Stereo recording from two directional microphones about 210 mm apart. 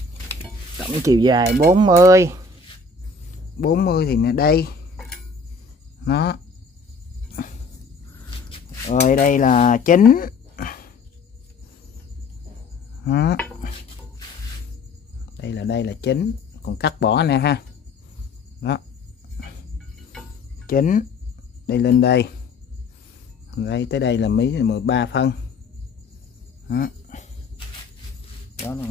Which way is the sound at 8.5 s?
30° left (ahead or behind).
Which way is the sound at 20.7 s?
40° left (ahead or behind).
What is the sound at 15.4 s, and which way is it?
A man's voice, 55° left (ahead or behind).